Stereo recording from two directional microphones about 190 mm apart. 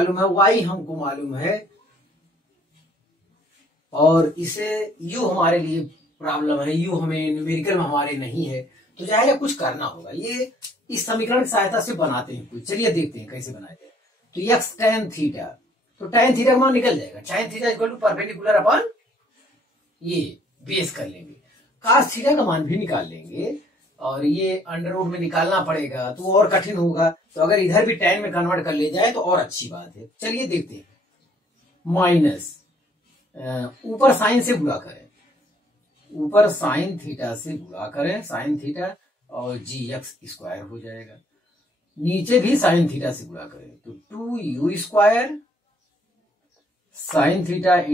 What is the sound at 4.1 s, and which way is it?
Speech, 10° left (ahead or behind).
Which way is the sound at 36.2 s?
10° left (ahead or behind).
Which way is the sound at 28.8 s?
25° left (ahead or behind).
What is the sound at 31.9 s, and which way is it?
Speech, 10° left (ahead or behind).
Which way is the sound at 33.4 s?
10° left (ahead or behind).